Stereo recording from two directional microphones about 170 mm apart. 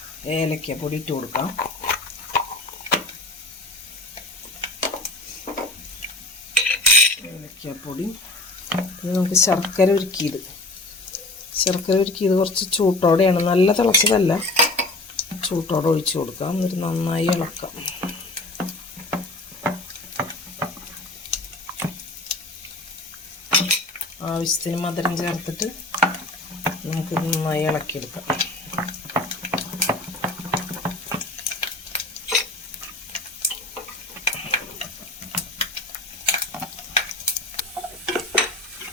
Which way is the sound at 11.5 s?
30° left (ahead or behind).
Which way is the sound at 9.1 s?
15° left (ahead or behind).